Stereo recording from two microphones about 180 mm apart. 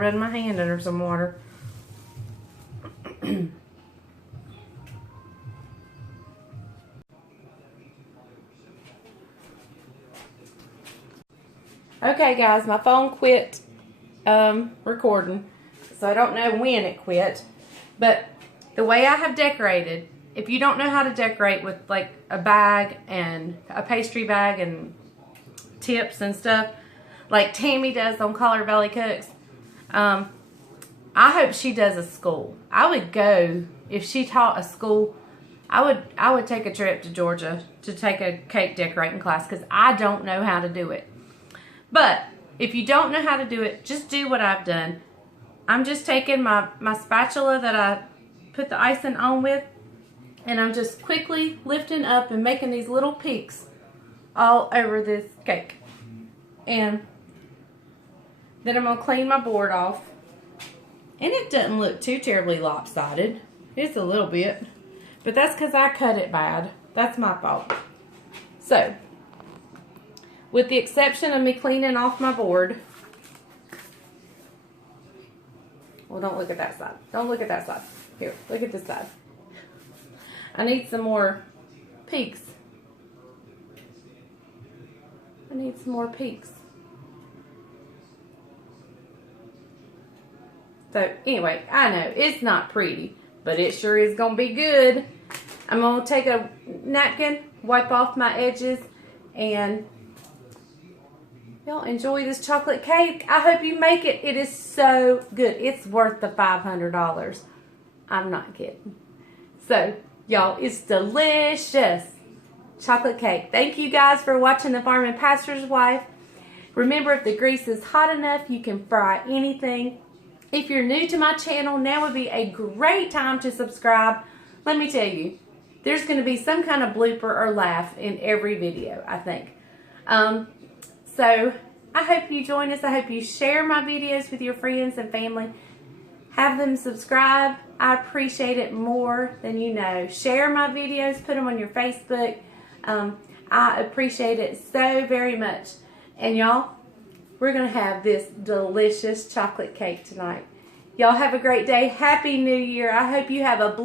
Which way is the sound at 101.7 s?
20° left (ahead or behind).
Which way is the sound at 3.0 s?
15° right (ahead or behind).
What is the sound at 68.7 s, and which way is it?
Speech, 30° left (ahead or behind).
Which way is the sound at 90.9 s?
20° left (ahead or behind).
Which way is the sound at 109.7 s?
10° left (ahead or behind).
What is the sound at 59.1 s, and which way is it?
A woman's voice, 10° right (ahead or behind).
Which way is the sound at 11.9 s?
25° left (ahead or behind).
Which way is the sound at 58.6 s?
30° right (ahead or behind).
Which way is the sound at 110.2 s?
15° left (ahead or behind).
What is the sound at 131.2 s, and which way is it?
A woman's voice, 10° left (ahead or behind).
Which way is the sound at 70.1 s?
30° left (ahead or behind).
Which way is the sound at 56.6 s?
25° right (ahead or behind).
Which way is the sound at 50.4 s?
15° right (ahead or behind).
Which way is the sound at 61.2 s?
35° left (ahead or behind).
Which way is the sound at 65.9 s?
25° left (ahead or behind).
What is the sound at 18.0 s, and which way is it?
Speech, 30° right (ahead or behind).